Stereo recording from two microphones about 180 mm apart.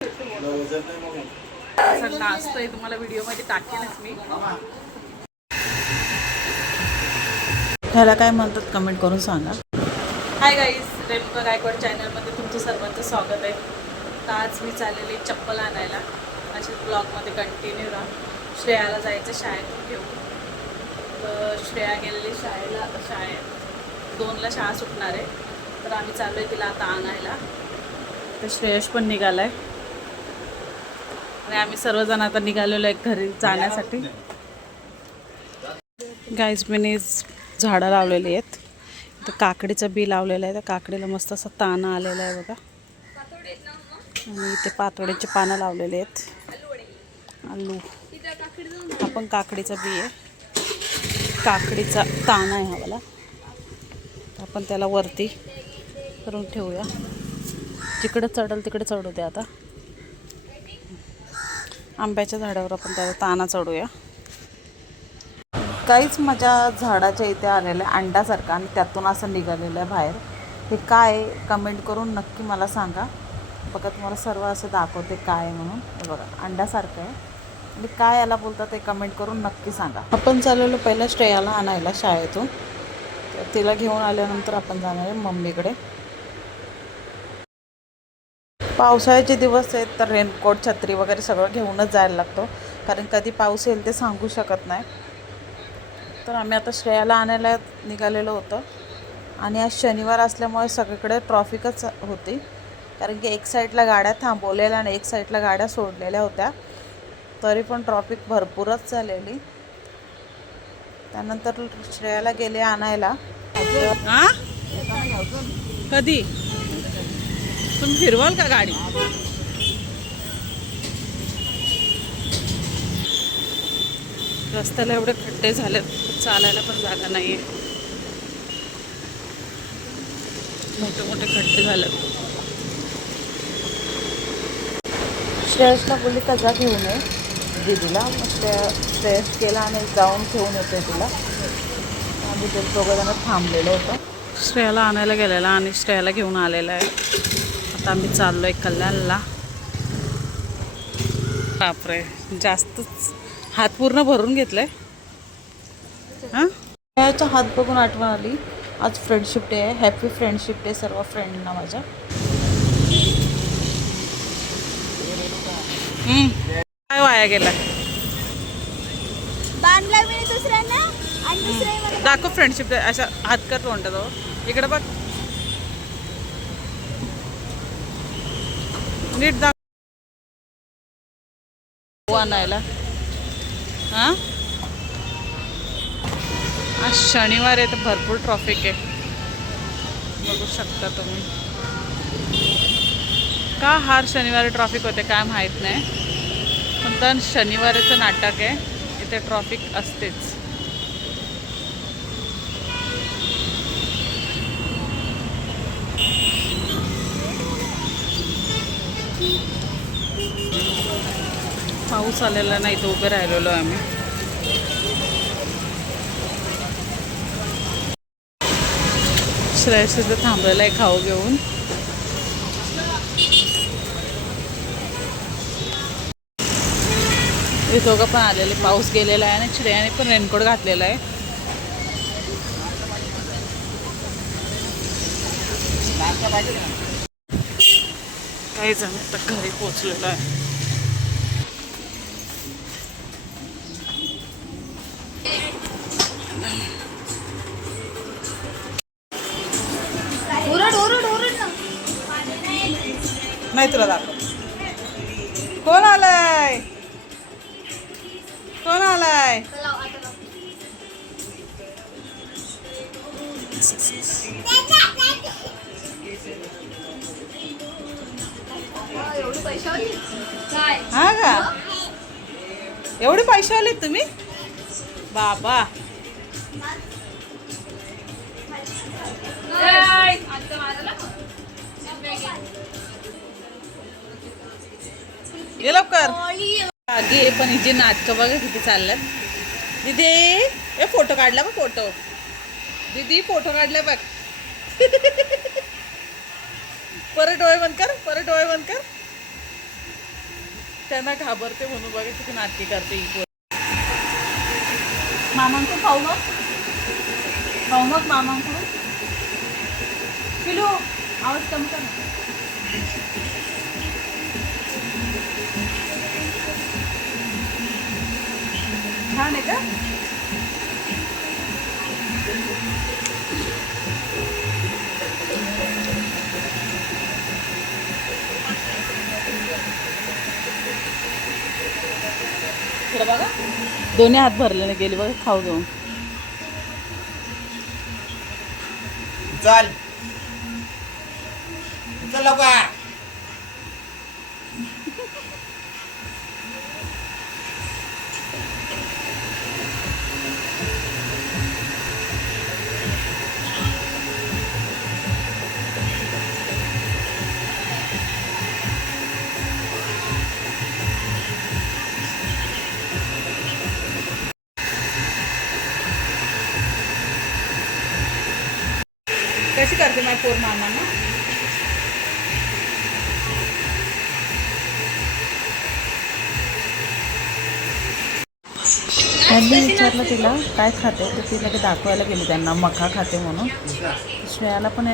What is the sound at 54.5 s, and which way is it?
Speech, 5° left (ahead or behind).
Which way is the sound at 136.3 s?
15° left (ahead or behind).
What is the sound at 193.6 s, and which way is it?
Speech, 5° left (ahead or behind).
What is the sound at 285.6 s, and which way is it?
A woman's voice, centre (ahead or behind).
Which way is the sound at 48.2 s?
55° left (ahead or behind).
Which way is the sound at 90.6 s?
25° left (ahead or behind).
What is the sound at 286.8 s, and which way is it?
Speech, 20° left (ahead or behind).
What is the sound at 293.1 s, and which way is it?
Speech, 25° left (ahead or behind).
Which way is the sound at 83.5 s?
20° left (ahead or behind).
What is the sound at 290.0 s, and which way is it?
Speech, 25° left (ahead or behind).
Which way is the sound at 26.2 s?
Centre (ahead or behind).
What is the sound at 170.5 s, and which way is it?
Speech, 35° right (ahead or behind).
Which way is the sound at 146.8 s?
40° left (ahead or behind).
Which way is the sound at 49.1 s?
10° left (ahead or behind).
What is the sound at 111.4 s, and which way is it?
A woman's voice, 20° left (ahead or behind).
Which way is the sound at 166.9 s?
5° left (ahead or behind).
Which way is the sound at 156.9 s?
25° left (ahead or behind).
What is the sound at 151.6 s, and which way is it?
Speech, 5° left (ahead or behind).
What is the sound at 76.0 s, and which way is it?
Speech, 15° left (ahead or behind).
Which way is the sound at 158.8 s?
25° left (ahead or behind).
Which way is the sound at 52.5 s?
20° right (ahead or behind).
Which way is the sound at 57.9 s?
5° right (ahead or behind).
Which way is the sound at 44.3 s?
20° left (ahead or behind).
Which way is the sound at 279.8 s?
10° right (ahead or behind).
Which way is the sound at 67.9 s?
20° left (ahead or behind).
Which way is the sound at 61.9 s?
Centre (ahead or behind).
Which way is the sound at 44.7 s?
5° left (ahead or behind).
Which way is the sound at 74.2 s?
15° left (ahead or behind).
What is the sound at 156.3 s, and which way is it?
Speech, 10° left (ahead or behind).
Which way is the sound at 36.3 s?
5° left (ahead or behind).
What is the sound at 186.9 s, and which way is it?
Speech, 5° left (ahead or behind).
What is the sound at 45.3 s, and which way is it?
Speech, 20° left (ahead or behind).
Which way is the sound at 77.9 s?
20° left (ahead or behind).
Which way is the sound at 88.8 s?
20° left (ahead or behind).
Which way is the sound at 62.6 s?
10° left (ahead or behind).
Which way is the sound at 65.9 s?
25° left (ahead or behind).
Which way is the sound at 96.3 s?
20° left (ahead or behind).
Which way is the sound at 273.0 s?
10° left (ahead or behind).